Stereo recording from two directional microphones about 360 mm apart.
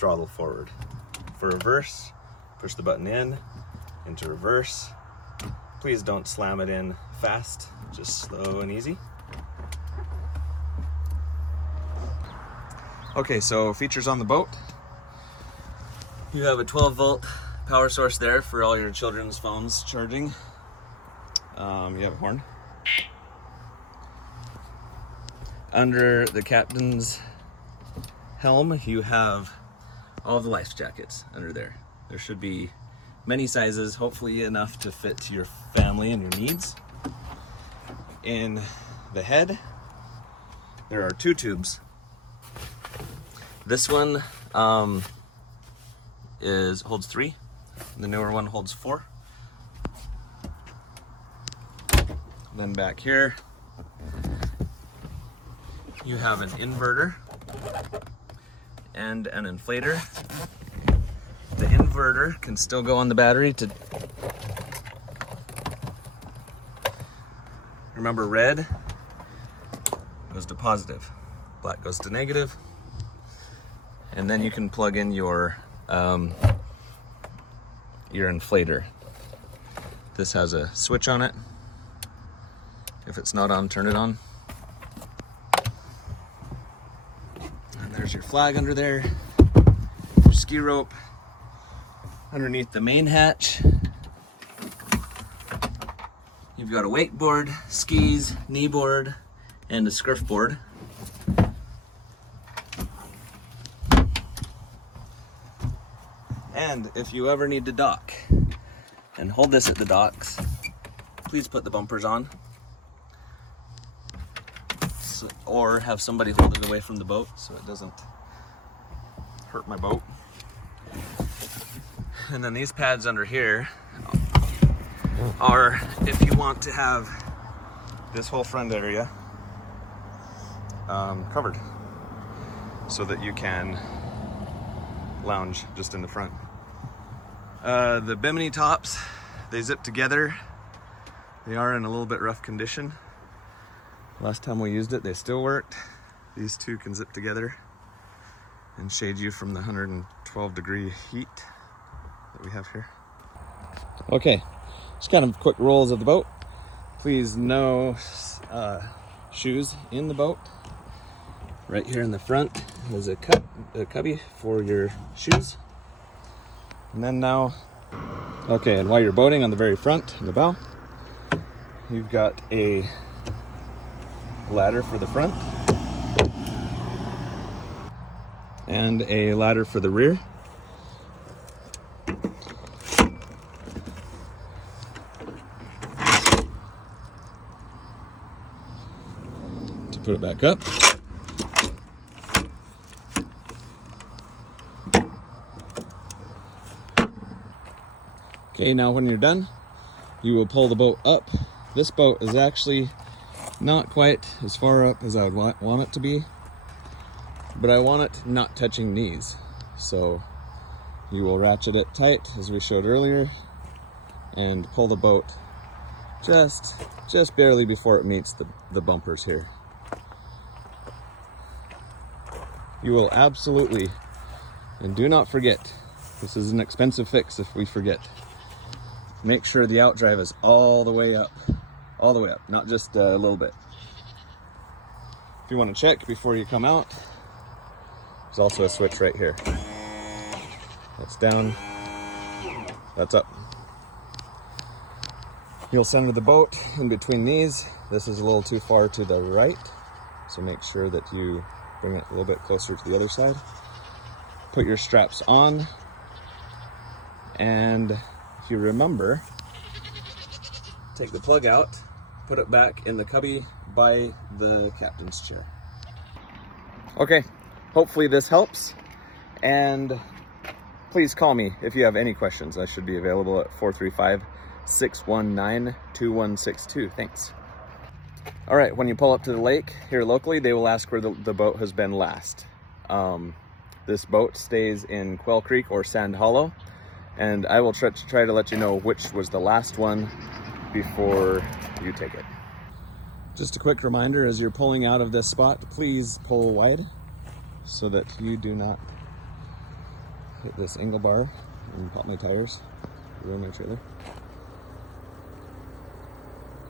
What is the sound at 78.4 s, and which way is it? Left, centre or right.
Speech, centre.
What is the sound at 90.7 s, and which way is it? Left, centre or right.
Speech, centre.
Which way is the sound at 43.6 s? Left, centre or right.
Centre.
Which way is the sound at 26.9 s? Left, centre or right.
Left.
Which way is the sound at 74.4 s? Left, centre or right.
Centre.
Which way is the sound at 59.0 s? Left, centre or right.
Centre.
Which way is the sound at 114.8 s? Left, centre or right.
Centre.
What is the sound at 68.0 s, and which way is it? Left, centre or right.
Speech, centre.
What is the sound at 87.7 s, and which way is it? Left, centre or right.
Speech, centre.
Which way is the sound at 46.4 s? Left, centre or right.
Centre.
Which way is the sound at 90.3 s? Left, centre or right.
Centre.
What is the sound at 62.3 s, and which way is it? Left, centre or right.
Speech, centre.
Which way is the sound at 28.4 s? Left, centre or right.
Left.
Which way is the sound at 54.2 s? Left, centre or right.
Centre.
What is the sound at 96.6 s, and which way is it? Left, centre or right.
Speech, centre.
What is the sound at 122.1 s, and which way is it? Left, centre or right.
Speech, centre.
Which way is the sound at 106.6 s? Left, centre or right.
Centre.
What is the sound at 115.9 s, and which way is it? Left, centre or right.
Speech, centre.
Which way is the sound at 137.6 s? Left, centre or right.
Centre.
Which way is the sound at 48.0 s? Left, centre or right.
Centre.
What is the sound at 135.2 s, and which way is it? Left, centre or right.
Speech, centre.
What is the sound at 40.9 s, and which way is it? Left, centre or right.
Speech, centre.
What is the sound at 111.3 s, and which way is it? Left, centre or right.
Speech, centre.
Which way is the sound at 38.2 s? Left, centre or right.
Centre.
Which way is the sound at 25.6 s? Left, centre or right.
Left.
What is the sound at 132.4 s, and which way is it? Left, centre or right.
Speech, centre.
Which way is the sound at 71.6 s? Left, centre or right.
Centre.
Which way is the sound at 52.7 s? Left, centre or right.
Centre.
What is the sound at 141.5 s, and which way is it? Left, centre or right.
Speech, centre.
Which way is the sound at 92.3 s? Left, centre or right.
Centre.